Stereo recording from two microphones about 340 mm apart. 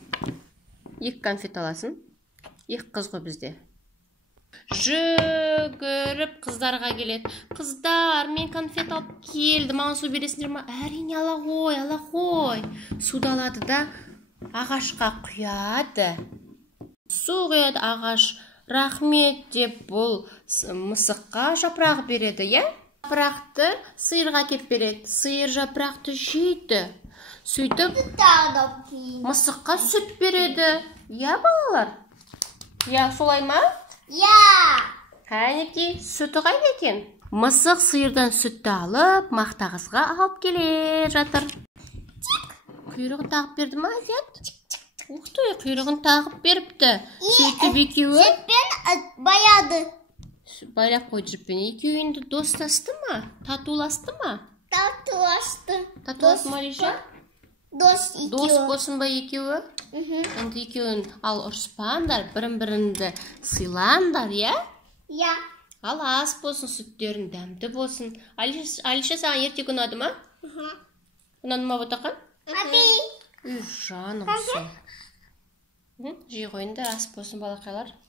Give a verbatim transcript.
екі конфет аласын. Екі қыз ғой бізде. Жүгіріп қыздарға келеді. Қыздар, мен конфет алып келді. Маған су бересіңдер ма? Әрине, ала ғой, ала ғой. Суды алады да ағашқа құяды. Су құяды ағаш. Рахмет деп бұл мысыққа жапырақ береді, е? Жапырақты сиырға кеп береді. Сиыр жапырақты жейді. Сөйтіп мысыққа сүт береді. Я, балалар? Я, солай ма? Я. Әнеки, сүті қайда екен? Мысық сиырдан сүтті алып, мақтағызға алып келе жатыр. Құйрығын тағып берді ма, Азият? Уқтай, құйрығын тағып беріпті. Сөйтіп екеуі жіппен баяды. Байлап қойды жіппен. Екеуі енді достасты ма? Татуласты ма? Татуласты. Татуласты ма, Лиша? Дос екеуі. Дос болсын ба екеуі? Енді екеуін ал ұрыспаңдар, бірін-бірінді сыйлаңдар, я? Я. Ал ас болсын, сүттерін дәмді болсын. Алиша, саған ертек ұнады ма? Ұнады ма бұтақан? Аби. Үш, жаным сол. Жей қойындар, ас болсын балақайлар.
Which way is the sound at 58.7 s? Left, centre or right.
Centre.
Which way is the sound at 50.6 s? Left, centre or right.
Centre.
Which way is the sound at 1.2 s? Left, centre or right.
Centre.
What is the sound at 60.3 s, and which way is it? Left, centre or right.
A woman's voice, centre.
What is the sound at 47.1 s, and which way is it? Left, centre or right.
A child's voice, centre.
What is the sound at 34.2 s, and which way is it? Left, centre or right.
A child's voice, centre.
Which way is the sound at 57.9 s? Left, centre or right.
Centre.